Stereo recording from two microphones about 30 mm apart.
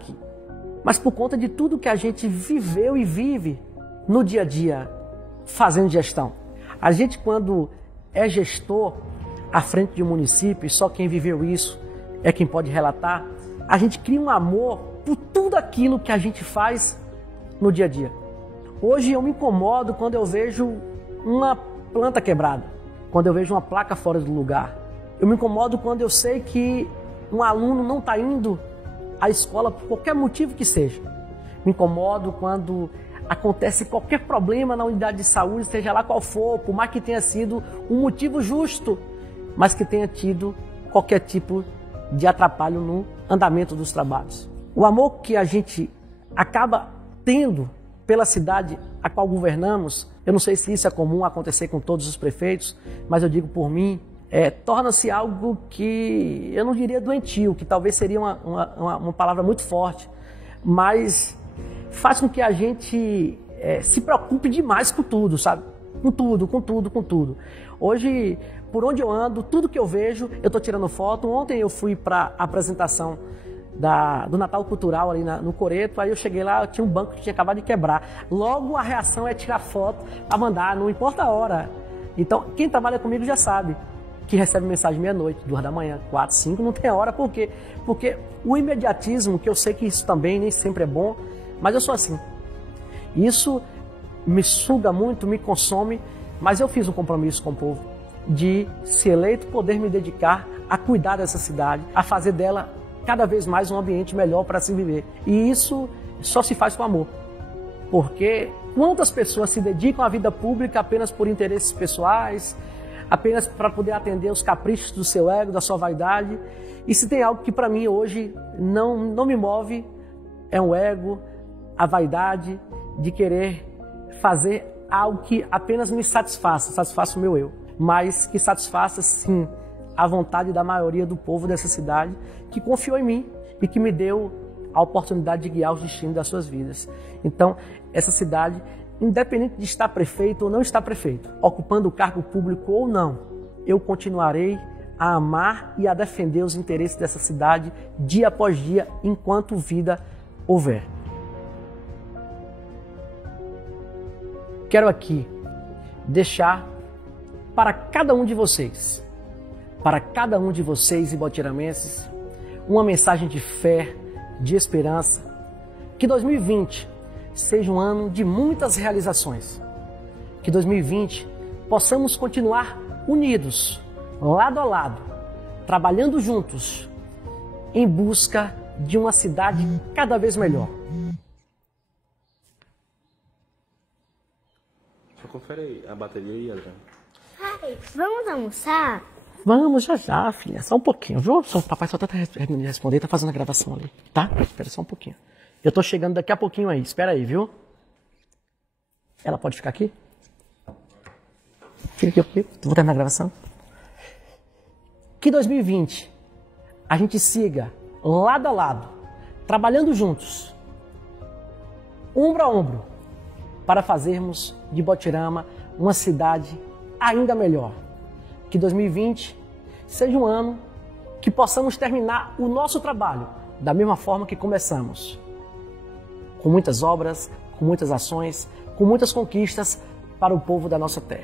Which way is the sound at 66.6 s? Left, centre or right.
Centre.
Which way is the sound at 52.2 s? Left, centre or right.
Centre.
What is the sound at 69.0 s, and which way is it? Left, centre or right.
A man's voice, centre.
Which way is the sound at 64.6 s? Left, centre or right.
Centre.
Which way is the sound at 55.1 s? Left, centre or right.
Centre.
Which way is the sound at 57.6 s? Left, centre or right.
Centre.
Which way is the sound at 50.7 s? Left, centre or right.
Centre.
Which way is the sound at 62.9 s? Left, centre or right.
Right.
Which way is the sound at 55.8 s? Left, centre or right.
Centre.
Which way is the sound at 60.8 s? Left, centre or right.
Right.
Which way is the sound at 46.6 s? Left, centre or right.
Centre.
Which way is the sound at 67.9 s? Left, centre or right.
Right.